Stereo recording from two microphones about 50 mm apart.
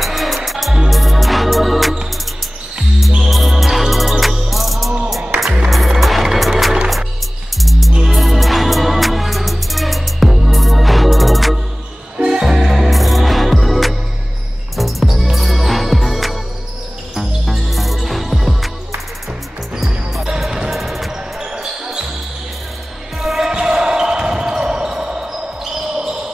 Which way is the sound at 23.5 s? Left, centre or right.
Centre.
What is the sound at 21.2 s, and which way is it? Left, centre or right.
Basketball bounce, centre.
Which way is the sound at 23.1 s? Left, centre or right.
Centre.